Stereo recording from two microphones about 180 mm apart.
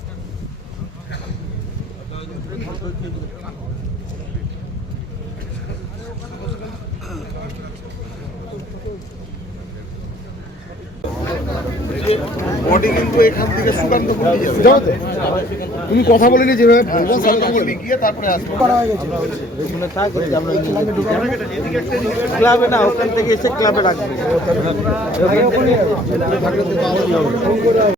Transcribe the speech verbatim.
Body কিন্তু এখান থেকে সুকান্ত বন্দি যাবে। তুমি কথা বলে নি যেভাবে বলবো তাহলে গিয়ে তারপরে আসবো করা হয়ে গেছে ওখানে থাক আমরা ক্লাবে ঢুকে ক্লাবে না ওখান থেকে এসে ক্লাবে রাখবে ওখানে থাকলে তো আওয়াজ হবে।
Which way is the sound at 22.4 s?
10° left (ahead or behind).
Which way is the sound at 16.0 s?
55° left (ahead or behind).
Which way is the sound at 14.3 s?
50° left (ahead or behind).